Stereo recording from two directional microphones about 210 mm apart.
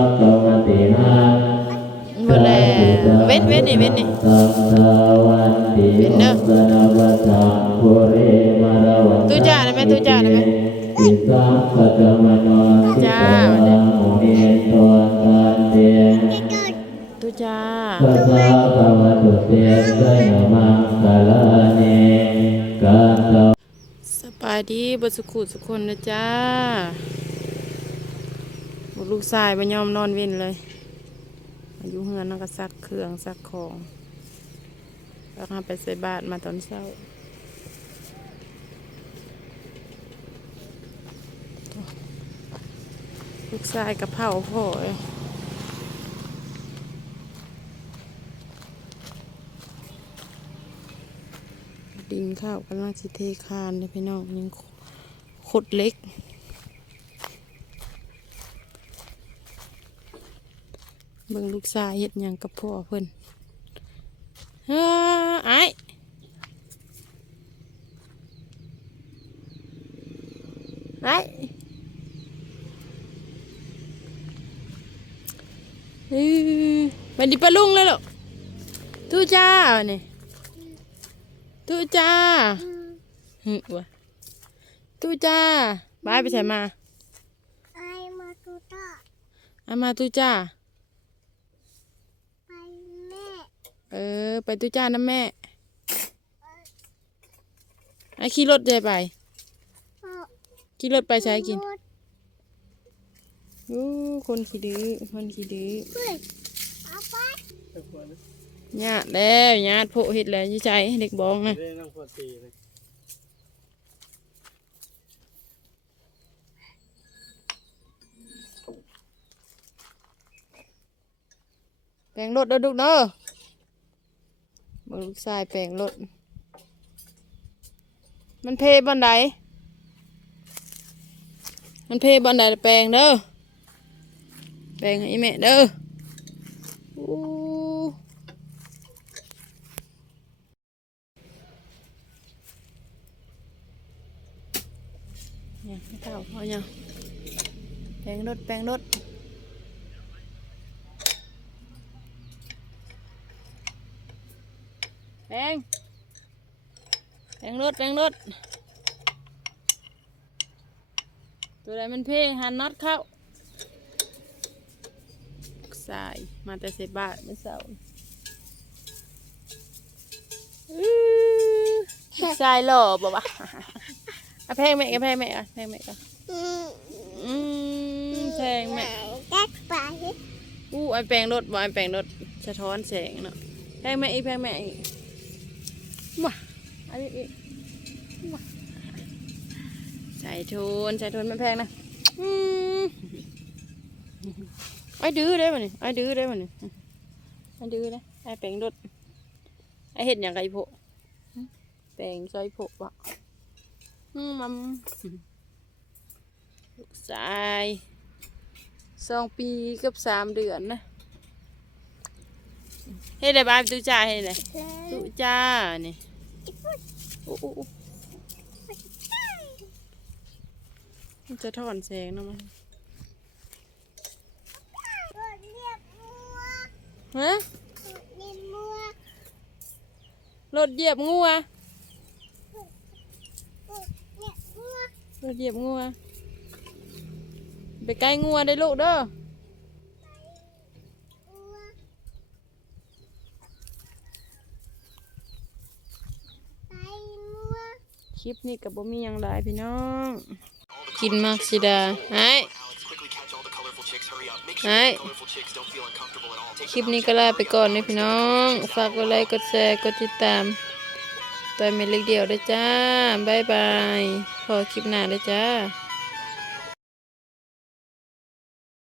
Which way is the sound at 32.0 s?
10° left (ahead or behind).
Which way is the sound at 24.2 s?
Centre (ahead or behind).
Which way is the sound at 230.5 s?
25° left (ahead or behind).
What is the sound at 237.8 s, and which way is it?
A woman's voice, 25° left (ahead or behind).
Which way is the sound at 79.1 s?
15° left (ahead or behind).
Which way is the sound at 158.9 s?
25° left (ahead or behind).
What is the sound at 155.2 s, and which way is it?
Speech, 10° right (ahead or behind).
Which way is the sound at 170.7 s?
5° right (ahead or behind).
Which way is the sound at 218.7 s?
50° left (ahead or behind).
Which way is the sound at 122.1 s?
15° left (ahead or behind).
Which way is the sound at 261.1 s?
10° left (ahead or behind).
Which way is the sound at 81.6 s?
20° left (ahead or behind).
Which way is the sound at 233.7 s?
15° right (ahead or behind).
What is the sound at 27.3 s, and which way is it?
Vehicle, 40° left (ahead or behind).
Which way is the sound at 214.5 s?
35° left (ahead or behind).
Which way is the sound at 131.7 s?
25° left (ahead or behind).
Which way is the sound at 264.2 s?
10° left (ahead or behind).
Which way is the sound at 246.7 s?
10° right (ahead or behind).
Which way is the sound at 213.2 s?
Centre (ahead or behind).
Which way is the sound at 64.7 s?
25° left (ahead or behind).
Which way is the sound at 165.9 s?
Centre (ahead or behind).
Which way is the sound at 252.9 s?
10° left (ahead or behind).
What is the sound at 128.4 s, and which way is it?
Speech, 10° left (ahead or behind).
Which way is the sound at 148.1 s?
10° right (ahead or behind).